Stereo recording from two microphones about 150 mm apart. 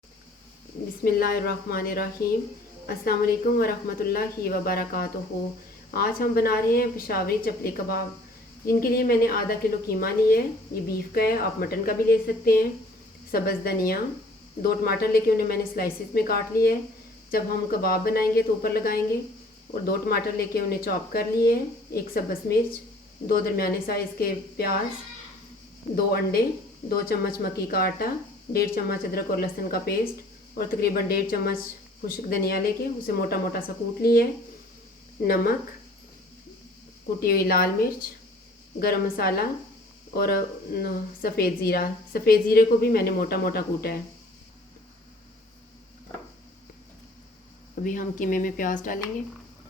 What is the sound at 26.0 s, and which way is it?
Speech, 85° left.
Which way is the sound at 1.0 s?
80° left.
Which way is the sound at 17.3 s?
80° left.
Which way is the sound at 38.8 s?
90° left.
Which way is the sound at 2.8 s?
90° left.